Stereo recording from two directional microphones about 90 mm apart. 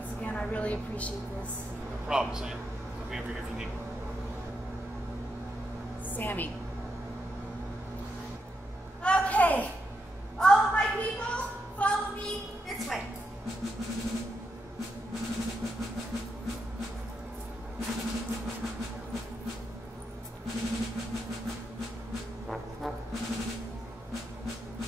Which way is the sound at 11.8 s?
15° left (ahead or behind).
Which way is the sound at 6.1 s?
20° left (ahead or behind).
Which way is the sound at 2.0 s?
5° right (ahead or behind).